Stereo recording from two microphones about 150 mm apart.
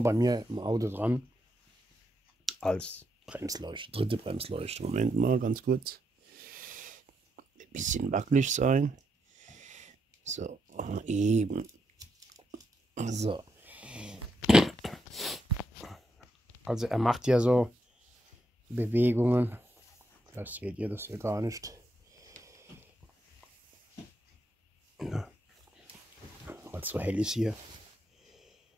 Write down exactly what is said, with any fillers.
bei mir im Auto dran als Bremsleuchte, dritte Bremsleuchte. Moment mal, ganz kurz. Ein bisschen wackelig sein. So, eben. So. Also er macht ja so Bewegungen. Vielleicht seht ihr das hier gar nicht. Ja. Weil es so hell ist hier.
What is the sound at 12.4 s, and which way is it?
Music, 55° right (ahead or behind).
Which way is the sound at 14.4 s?
Centre (ahead or behind).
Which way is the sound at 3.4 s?
30° right (ahead or behind).